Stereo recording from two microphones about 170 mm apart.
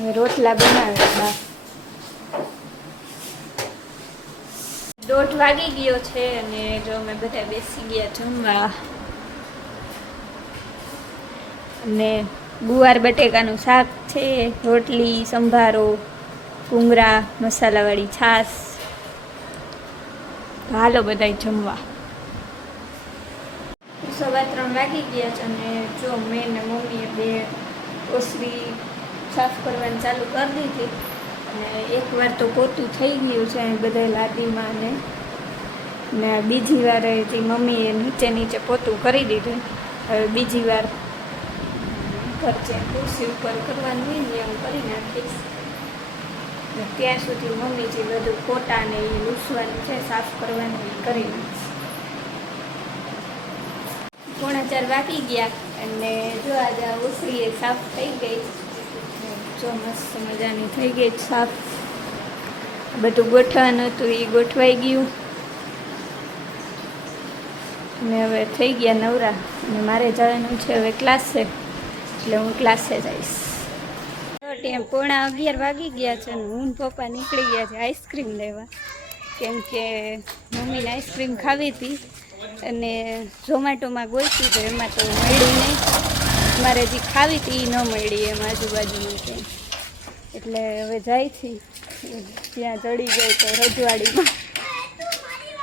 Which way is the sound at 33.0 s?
25° left (ahead or behind).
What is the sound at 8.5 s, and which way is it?
Speech, 50° left (ahead or behind).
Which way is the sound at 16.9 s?
10° right (ahead or behind).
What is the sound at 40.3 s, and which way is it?
Speech, 10° left (ahead or behind).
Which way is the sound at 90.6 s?
10° left (ahead or behind).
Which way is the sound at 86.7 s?
Centre (ahead or behind).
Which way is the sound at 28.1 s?
10° left (ahead or behind).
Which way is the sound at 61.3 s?
20° left (ahead or behind).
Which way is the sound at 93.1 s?
60° left (ahead or behind).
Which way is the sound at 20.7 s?
10° right (ahead or behind).